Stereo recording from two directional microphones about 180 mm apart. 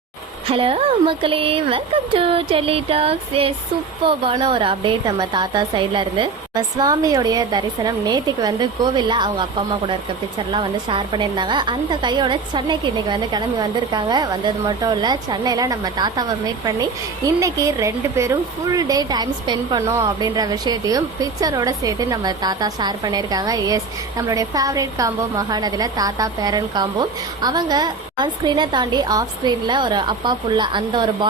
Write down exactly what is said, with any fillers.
Hello மக்களே, welcome to tele tax. சூப்பர்பான ஒரு அப்டேட் நம்ம தாத்தா சைட்ல இருந்து. நம்ம சுவாமியோடைய தரிசனம் நேற்றுக்கு வந்து கோவில்ல அவங்க அப்பா அம்மா கூட இருக்க பிக்சர்லாம் வந்து ஷேர் பண்ணியிருந்தாங்க. அந்த கையோட சென்னைக்கு இன்னைக்கு வந்து கிளம்பி வந்திருக்காங்க. வந்தது மட்டும் இல்லை, சென்னையில நம்ம தாத்தாவை மீட் பண்ணி இன்னைக்கு ரெண்டு பேரும் ஃபுல் டே டைம் ஸ்பெண்ட் பண்ணோம் அப்படின்ற விஷயத்தையும் பிக்சரோட சேர்த்து நம்ம தாத்தா ஷேர் பண்ணியிருக்காங்க. எஸ், நம்மளுடைய ஃபேவரட் காம்போ மகாநதியில தாத்தா பேரன் காம்போ. அவங்க ஆன் ஸ்கிரீனை தாண்டி ஆஃப் ஸ்கிரீன்ல ஒரு அப்பா புள்ள அந்த ஒரு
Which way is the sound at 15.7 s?
20° right (ahead or behind).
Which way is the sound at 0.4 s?
30° right (ahead or behind).